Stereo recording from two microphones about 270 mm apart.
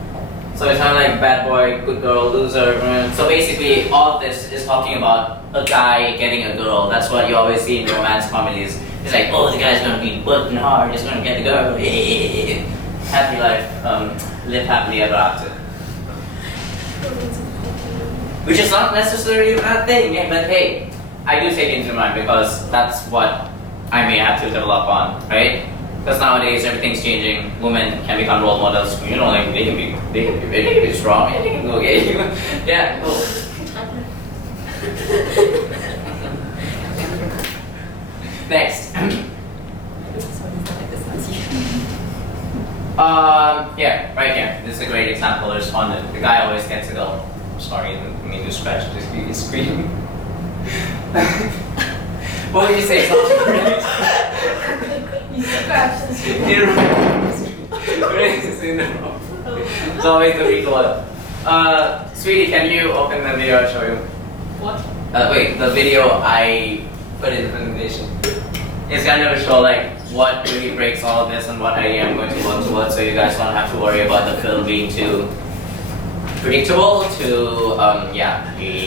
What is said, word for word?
So it's kind of like bad boy, good girl, loser. So basically, all of this is talking about a guy getting a girl. That's what you always see in romance comedies. It's like, oh, the guy's gonna be working hard, he's gonna get the girl. Happy life, um, live happily ever after. Which is not necessarily a bad thing, but hey, I do take it into mind because that's what I may have to develop on, right? Because nowadays everything's changing. Women can become role models. You know, like they can be, they can be, they can be strong. They can go gay. Yeah. Cool. Next. um. Yeah. Right here. This is a great example. The respondent. The guy always gets a girl. Sorry, I didn't mean to scratch this screen. What would you say? You scratched the screen. It's always the weak one. Uh, sweetie, can you open the video I'll show you? What? Uh, wait, the video I put in the presentation. It's gonna show like what really breaks all of this and what idea I'm going to work towards, so you guys don't have to worry about the film being too predictable to um yeah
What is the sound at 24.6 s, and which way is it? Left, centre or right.
A man's voice, right.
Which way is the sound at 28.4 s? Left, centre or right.
Right.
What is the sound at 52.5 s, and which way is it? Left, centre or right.
Speech, centre.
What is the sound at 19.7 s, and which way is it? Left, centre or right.
A man's voice, centre.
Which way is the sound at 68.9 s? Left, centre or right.
Centre.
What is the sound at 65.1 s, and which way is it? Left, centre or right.
A man's voice, centre.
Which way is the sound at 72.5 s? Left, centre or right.
Right.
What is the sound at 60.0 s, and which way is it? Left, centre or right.
A man's voice, centre.